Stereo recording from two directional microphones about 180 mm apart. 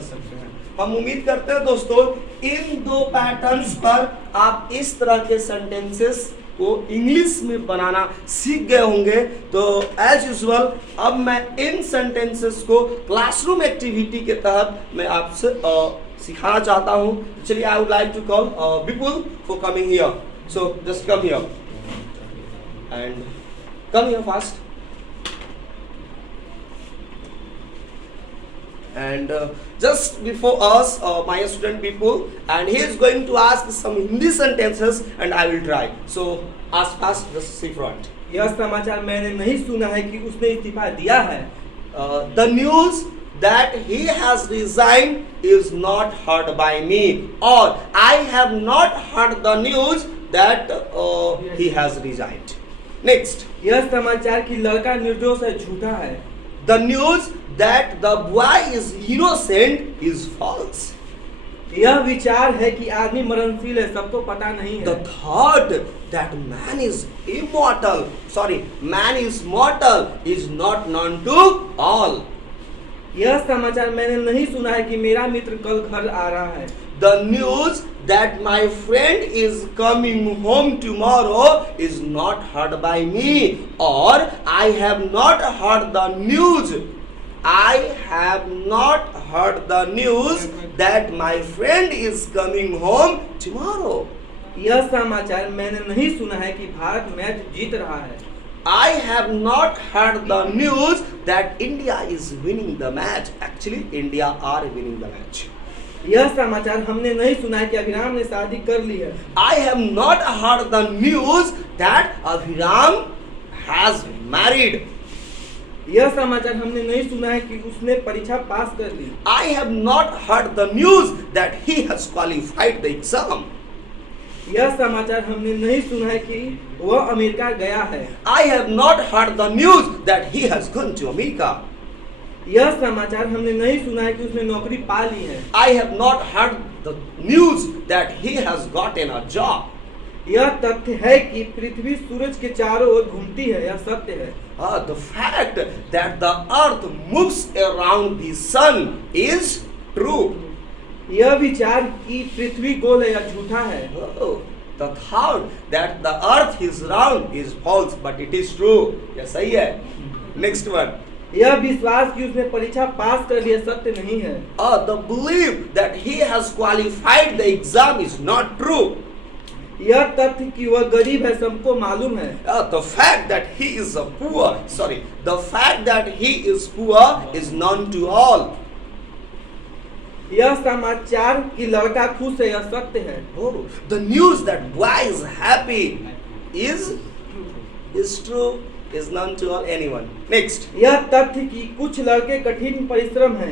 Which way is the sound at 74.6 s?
10° left (ahead or behind).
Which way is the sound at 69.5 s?
25° right (ahead or behind).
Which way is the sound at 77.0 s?
20° right (ahead or behind).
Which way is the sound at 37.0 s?
30° right (ahead or behind).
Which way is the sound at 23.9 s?
25° right (ahead or behind).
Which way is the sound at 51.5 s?
20° right (ahead or behind).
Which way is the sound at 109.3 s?
15° right (ahead or behind).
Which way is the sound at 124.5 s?
15° left (ahead or behind).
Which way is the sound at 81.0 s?
15° right (ahead or behind).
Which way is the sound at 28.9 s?
10° right (ahead or behind).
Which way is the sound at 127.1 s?
10° left (ahead or behind).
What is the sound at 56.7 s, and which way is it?
A woman's voice, 15° right (ahead or behind).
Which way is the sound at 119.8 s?
20° right (ahead or behind).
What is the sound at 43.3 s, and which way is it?
A woman's voice, 20° right (ahead or behind).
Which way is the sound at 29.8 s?
25° right (ahead or behind).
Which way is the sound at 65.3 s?
25° right (ahead or behind).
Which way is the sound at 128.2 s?
15° right (ahead or behind).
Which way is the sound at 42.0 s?
20° right (ahead or behind).